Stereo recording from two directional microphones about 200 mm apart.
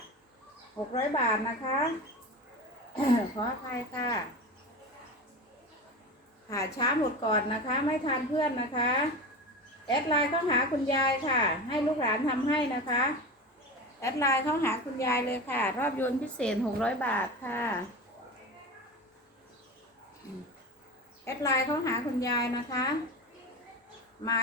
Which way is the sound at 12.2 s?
20° left (ahead or behind).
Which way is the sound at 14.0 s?
15° left (ahead or behind).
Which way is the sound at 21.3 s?
15° left (ahead or behind).